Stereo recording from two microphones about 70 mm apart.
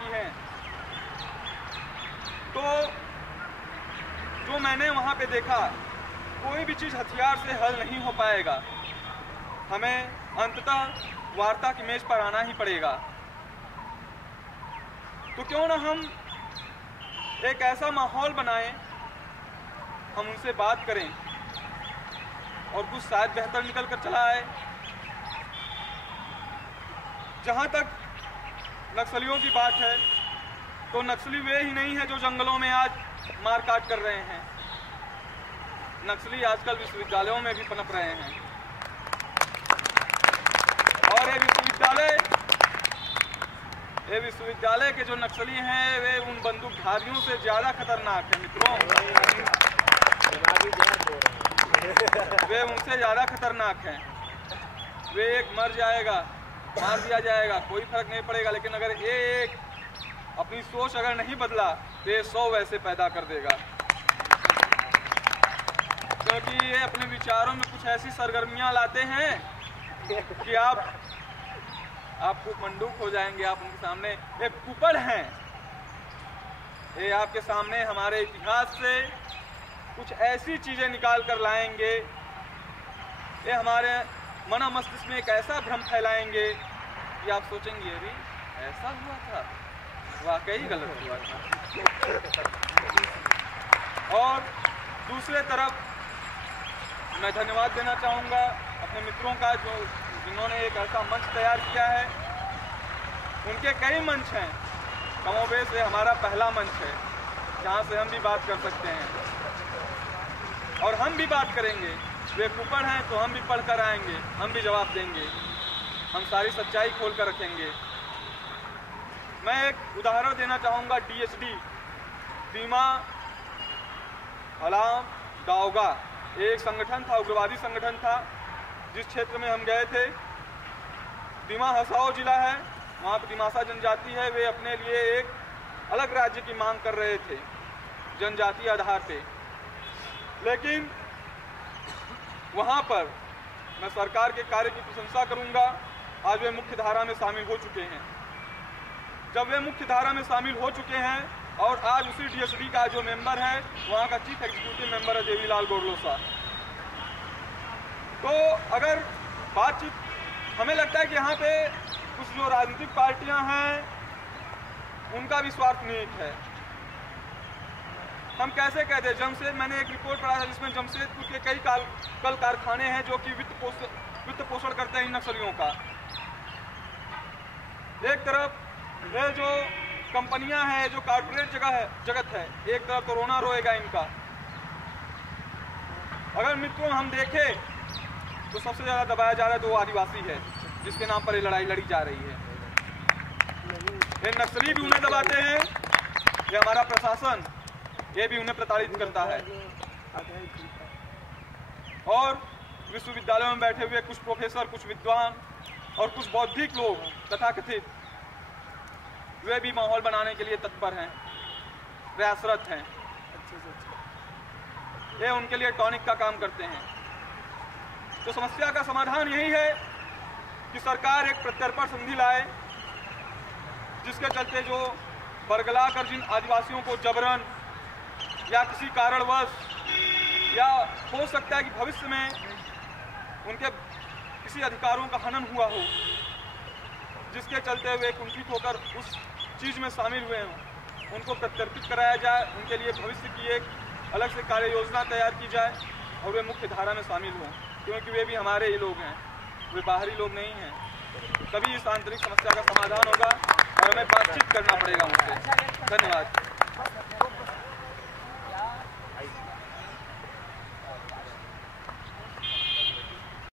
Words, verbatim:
है। तो जो मैंने वहाँ पे देखा, कोई भी चीज़ हथियार से हल नहीं हो पाएगा। हमें अंततः वार्ता की मेज पर आना ही पड़ेगा। तो क्यों ना हम एक ऐसा माहौल बनाएं, हम उनसे बात करें और कुछ शायद बेहतर निकल कर चला आए। जहाँ तक नक्सलियों की बात है, तो नक्सली वे ही नहीं है जो जंगलों में आज मारकाट कर रहे हैं। नक्सली आजकल विश्वविद्यालयों में भी पनप रहे हैं और ये विश्वविद्यालय ये विश्वविद्यालय के जो नक्सली हैं वे उन बंदूकधारियों से ज़्यादा खतरनाक हैं मित्रों। वे उनसे ज़्यादा खतरनाक हैं। वे एक मर जाएगा, मार दिया जाएगा, कोई फर्क नहीं पड़ेगा, लेकिन अगर ये एक अपनी सोच अगर नहीं बदला तो ये सौ वैसे पैदा कर देगा, क्योंकि ये अपने विचारों में कुछ ऐसी सरगर्मियां लाते हैं कि आप आपको मंडूक हो जाएंगे। आप उनके सामने एक कुपड़ हैं। ये आपके सामने हमारे इतिहास से कुछ ऐसी चीज़ें निकाल कर लाएंगे, ये हमारे मन मस्तिष्क में एक ऐसा भ्रम फैलाएंगे कि आप सोचेंगे अरे ऐसा हुआ था, वाकई गलत हुआ था। और दूसरे तरफ मैं धन्यवाद देना चाहूँगा अपने मित्रों का जो जिन्होंने एक ऐसा मंच तैयार किया है। उनके कई मंच हैं, कमोबेश से हमारा पहला मंच है जहाँ से हम भी बात कर सकते हैं और हम भी बात करेंगे। वे कुपड़ हैं तो हम भी पढ़ कर आएंगे, हम भी जवाब देंगे, हम सारी सच्चाई खोल कर रखेंगे। मैं एक उदाहरण देना चाहूँगा, डी एस डी बीमा हलाम दाओगा एक संगठन था, उग्रवादी संगठन था। जिस क्षेत्र में हम गए थे, दिमा हसाओ जिला है, वहाँ पर दिमासा जनजाति है। वे अपने लिए एक अलग राज्य की मांग कर रहे थे जनजाति आधार पे, लेकिन वहाँ पर मैं सरकार के कार्य की प्रशंसा करूँगा। आज वे मुख्य धारा में शामिल हो चुके हैं। जब वे मुख्य धारा में शामिल हो चुके हैं और आज उसी डी एस डी का जो मेंबर है, वहाँ का चीफ एग्जीक्यूटिव मेंबर है देवीलाल गोरलोसा। तो अगर बातचीत, हमें लगता है कि यहाँ पे कुछ जो राजनीतिक पार्टियाँ हैं उनका भी स्वार्थ निहित है। हम कैसे कहते हैं, जमशेद, मैंने एक रिपोर्ट पढ़ा था जिसमें जमशेदपुर के कई काल कल कारखाने हैं जो कि वित्त पोषण वित्त पोषण करते हैं इन नक्सलियों का। एक तरफ ये जो कंपनियां हैं, जो कारपोरेट जगह है जगत है, एक तरफ तो रोना रोएगा इनका। अगर मित्रों हम देखें तो सबसे ज़्यादा दबाया जा रहा है तो वो आदिवासी है जिसके नाम पर ये लड़ाई लड़ी जा रही है। ये नक्सली भी उन्हें दबाते हैं, ये हमारा प्रशासन ये भी उन्हें प्रताड़ित करता है। और विश्वविद्यालयों में बैठे हुए कुछ प्रोफेसर, कुछ विद्वान और कुछ बौद्धिक लोग तथाकथित, वे भी माहौल बनाने के लिए तत्पर हैं, प्रयासरत हैं। ये उनके लिए टॉनिक का काम करते हैं। तो समस्या का समाधान यही है कि सरकार एक प्रत्यर्पण संधि लाए, जिसके चलते जो बरगला कर जिन आदिवासियों को जबरन या किसी कारणवश या हो सकता है कि भविष्य में उनके किसी अधिकारों का हनन हुआ हो, जिसके चलते वे कुंठित होकर उस चीज़ में शामिल हुए हों, उनको प्रत्यर्पित कराया जाए, उनके लिए भविष्य की एक अलग से कार्य योजना तैयार की जाए और वे मुख्य धारा में शामिल हों, क्योंकि वे भी हमारे ही लोग हैं, वे बाहरी लोग नहीं हैं। तभी इस आंतरिक समस्या का समाधान होगा और हमें बातचीत करना पड़ेगा उनसे। धन्यवाद।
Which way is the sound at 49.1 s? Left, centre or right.
Left.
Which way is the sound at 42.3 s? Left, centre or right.
Left.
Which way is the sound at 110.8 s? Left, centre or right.
Centre.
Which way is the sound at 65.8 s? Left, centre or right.
Left.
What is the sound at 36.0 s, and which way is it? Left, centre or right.
A man's voice, centre.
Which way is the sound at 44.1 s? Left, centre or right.
Centre.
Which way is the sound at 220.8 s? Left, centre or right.
Centre.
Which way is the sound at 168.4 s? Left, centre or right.
Centre.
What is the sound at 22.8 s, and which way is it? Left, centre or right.
Speech, centre.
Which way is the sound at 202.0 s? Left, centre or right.
Centre.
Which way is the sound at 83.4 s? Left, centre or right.
Centre.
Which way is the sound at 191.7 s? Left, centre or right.
Centre.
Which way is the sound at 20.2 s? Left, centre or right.
Centre.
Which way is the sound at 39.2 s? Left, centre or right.
Left.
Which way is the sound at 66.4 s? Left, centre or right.
Left.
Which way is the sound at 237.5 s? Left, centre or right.
Centre.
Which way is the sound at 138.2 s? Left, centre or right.
Centre.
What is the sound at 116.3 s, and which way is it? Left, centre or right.
Speech, centre.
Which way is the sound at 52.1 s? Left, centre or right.
Left.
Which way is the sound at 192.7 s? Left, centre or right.
Left.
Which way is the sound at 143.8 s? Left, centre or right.
Centre.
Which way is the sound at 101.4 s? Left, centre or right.
Centre.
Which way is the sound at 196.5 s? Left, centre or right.
Left.